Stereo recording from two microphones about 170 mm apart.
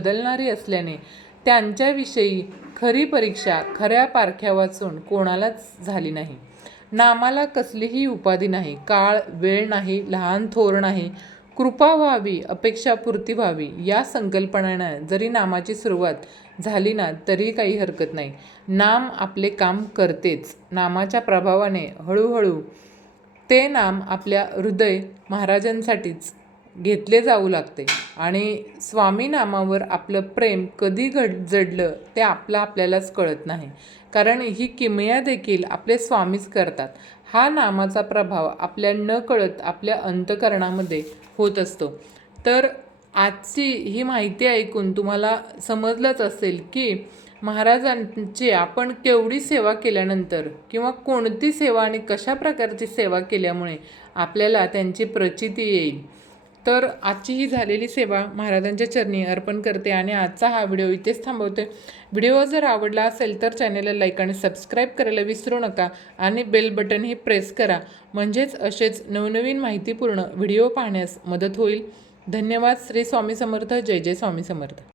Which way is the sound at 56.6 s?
25° right (ahead or behind).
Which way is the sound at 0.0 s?
25° right (ahead or behind).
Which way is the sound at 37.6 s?
25° right (ahead or behind).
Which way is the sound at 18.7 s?
25° right (ahead or behind).